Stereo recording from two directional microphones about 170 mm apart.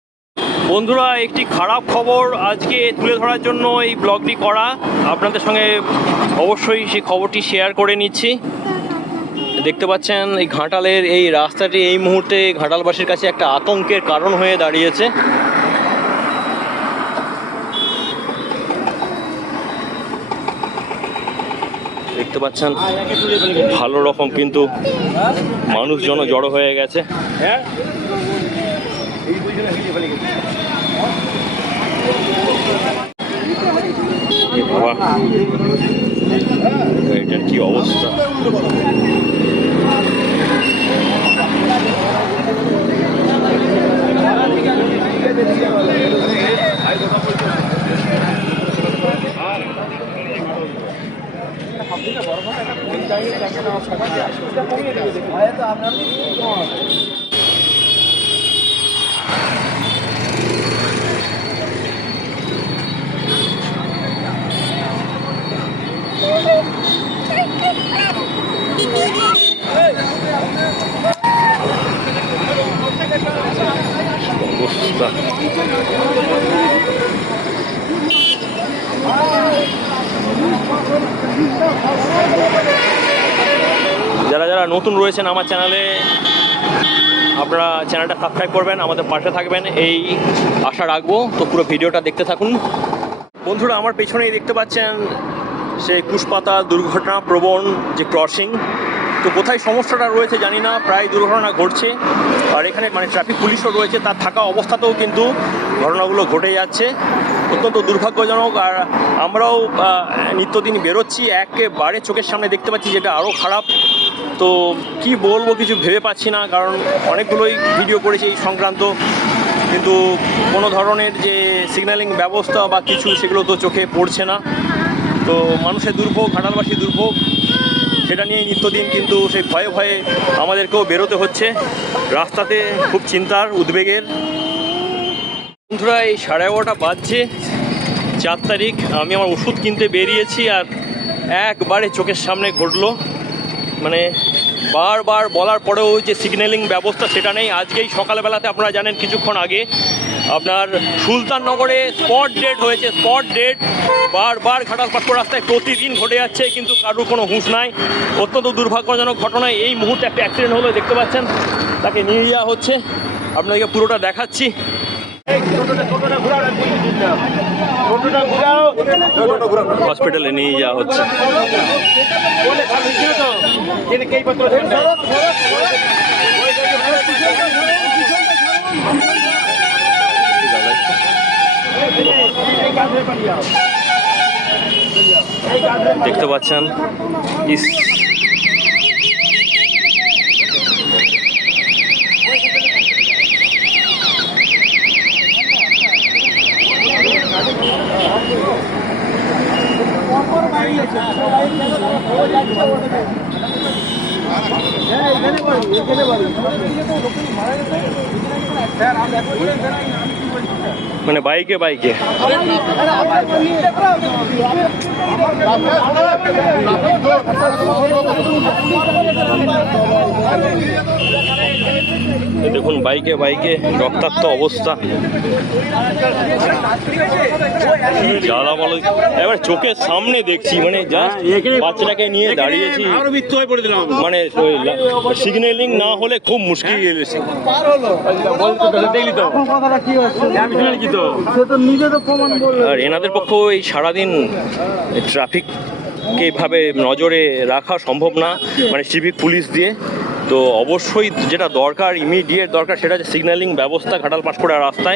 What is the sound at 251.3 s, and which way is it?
Speech, 15° right (ahead or behind).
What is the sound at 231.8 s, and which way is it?
A man's voice, 30° right (ahead or behind).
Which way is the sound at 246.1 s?
10° right (ahead or behind).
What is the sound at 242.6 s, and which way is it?
Speech, 10° right (ahead or behind).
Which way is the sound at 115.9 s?
25° right (ahead or behind).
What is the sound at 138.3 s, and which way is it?
Speech, centre (ahead or behind).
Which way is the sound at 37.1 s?
25° right (ahead or behind).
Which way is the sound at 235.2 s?
55° right (ahead or behind).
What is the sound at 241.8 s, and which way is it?
Speech, 25° left (ahead or behind).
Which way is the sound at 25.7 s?
35° right (ahead or behind).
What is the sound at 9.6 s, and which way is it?
Speech, 5° right (ahead or behind).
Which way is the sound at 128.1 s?
25° right (ahead or behind).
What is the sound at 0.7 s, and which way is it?
Speech, 10° right (ahead or behind).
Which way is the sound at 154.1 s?
5° left (ahead or behind).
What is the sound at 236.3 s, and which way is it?
Speech, 30° right (ahead or behind).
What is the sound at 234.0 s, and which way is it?
A man's voice, 35° right (ahead or behind).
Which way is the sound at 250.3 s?
5° right (ahead or behind).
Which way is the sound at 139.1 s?
Centre (ahead or behind).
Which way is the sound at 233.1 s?
85° right.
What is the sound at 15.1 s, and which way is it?
Speech, 90° right.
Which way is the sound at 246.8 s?
Centre (ahead or behind).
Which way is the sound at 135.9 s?
5° left (ahead or behind).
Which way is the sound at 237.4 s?
20° right (ahead or behind).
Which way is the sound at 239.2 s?
30° left (ahead or behind).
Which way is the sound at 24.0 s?
30° right (ahead or behind).